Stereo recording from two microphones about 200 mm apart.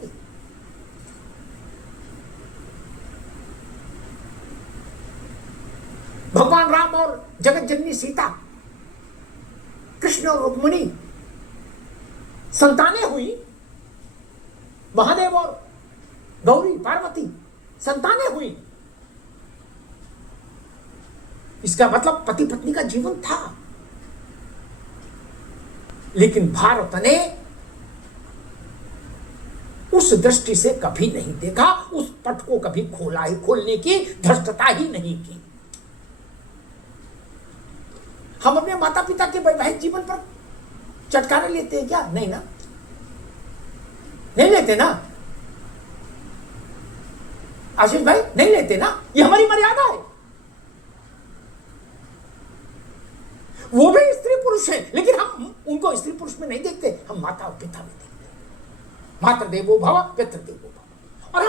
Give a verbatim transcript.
भगवान राम और जगत जननी सीता, कृष्ण और रुक्मिणी संतानें हुई, महादेव और गौरी पार्वती संतानें हुई। इसका मतलब पति पत्नी का जीवन था। लेकिन भारत ने उस दृष्टि से कभी नहीं देखा, उस पट को कभी खोला ही खोलने की धृष्टता ही नहीं की। हम अपने माता पिता के वैवाहिक जीवन पर चटकारे लेते हैं क्या? नहीं ना, नहीं लेते ना आशीष भाई, नहीं लेते ना। ये हमारी मर्यादा है। वो भी स्त्री पुरुष है, लेकिन हम उनको स्त्री पुरुष में नहीं देखते, हम माता और पिता में देखते हैं। मातृ देवो भव, पितृ देवो भव।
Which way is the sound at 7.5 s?
40° right (ahead or behind).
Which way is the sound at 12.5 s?
40° right (ahead or behind).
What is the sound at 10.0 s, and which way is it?
A woman's voice, 40° right (ahead or behind).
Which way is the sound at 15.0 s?
40° right (ahead or behind).